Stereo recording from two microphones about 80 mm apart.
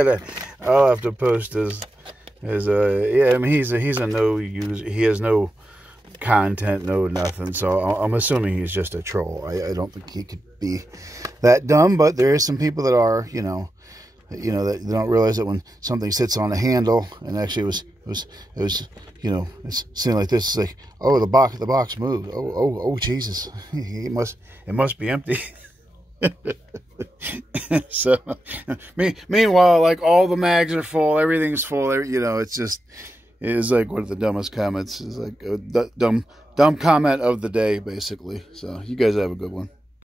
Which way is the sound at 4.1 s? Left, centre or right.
Centre.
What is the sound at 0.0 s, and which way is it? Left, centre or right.
Speech, centre.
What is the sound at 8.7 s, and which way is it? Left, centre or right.
Speech, right.